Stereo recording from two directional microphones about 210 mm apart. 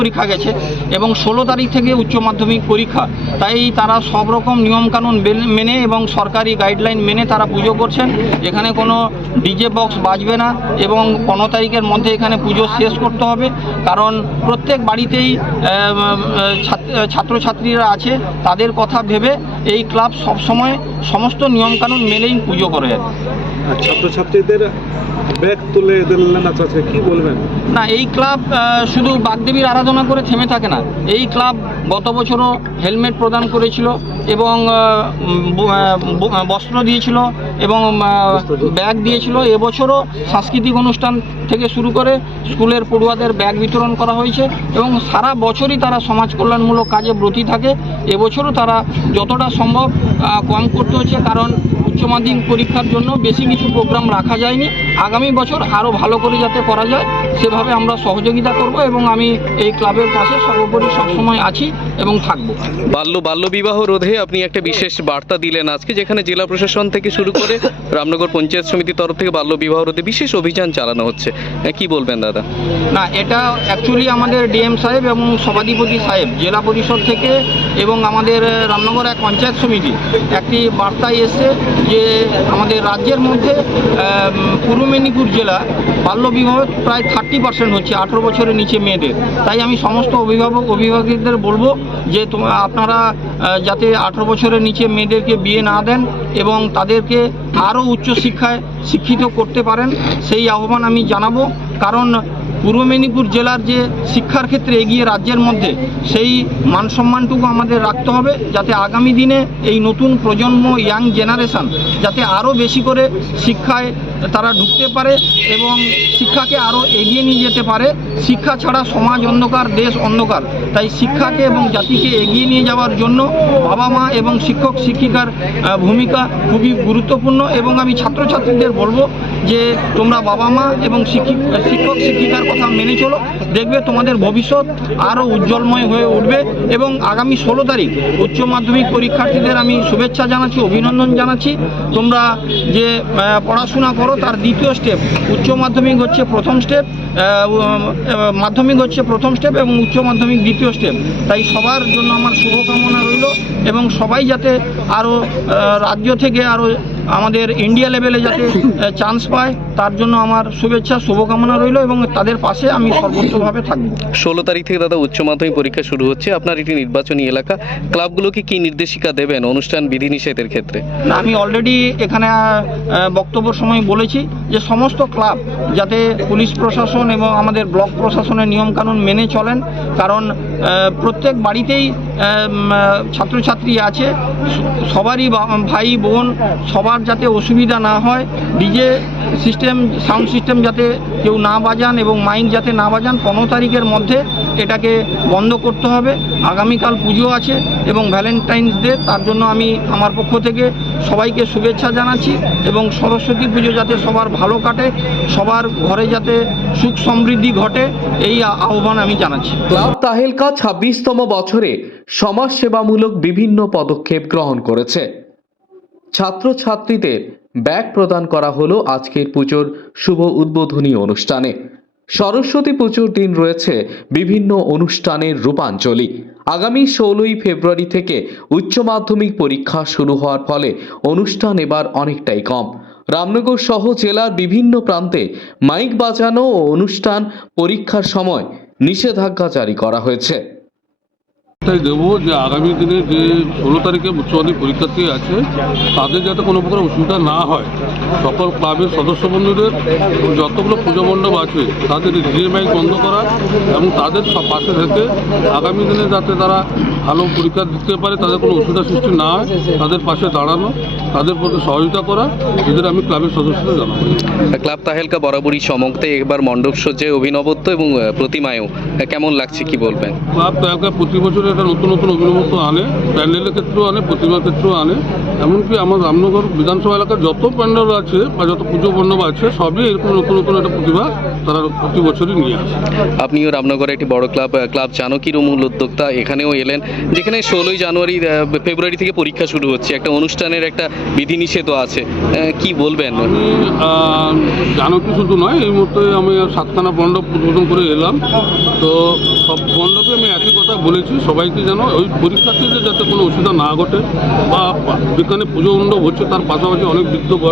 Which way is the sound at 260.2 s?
5° right (ahead or behind).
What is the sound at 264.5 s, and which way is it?
A man's voice, centre (ahead or behind).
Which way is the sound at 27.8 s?
5° right (ahead or behind).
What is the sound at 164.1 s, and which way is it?
Speech, 10° left (ahead or behind).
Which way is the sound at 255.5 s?
5° right (ahead or behind).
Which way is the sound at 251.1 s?
5° right (ahead or behind).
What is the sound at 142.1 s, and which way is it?
Speech, 5° right (ahead or behind).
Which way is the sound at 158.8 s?
5° right (ahead or behind).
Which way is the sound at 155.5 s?
Centre (ahead or behind).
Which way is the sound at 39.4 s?
5° right (ahead or behind).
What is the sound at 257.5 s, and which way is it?
Speech, 5° right (ahead or behind).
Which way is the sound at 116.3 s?
5° right (ahead or behind).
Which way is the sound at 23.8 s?
50° right (ahead or behind).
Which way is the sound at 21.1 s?
5° right (ahead or behind).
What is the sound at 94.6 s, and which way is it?
Speech, centre (ahead or behind).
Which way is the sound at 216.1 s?
10° left (ahead or behind).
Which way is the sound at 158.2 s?
25° right (ahead or behind).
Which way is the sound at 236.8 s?
15° left (ahead or behind).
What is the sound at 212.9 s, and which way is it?
A man's voice, 5° left (ahead or behind).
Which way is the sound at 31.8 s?
5° right (ahead or behind).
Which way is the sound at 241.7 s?
5° right (ahead or behind).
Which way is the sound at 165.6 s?
5° left (ahead or behind).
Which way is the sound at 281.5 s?
Centre (ahead or behind).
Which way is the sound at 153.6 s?
Centre (ahead or behind).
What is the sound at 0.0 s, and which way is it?
Speech, centre (ahead or behind).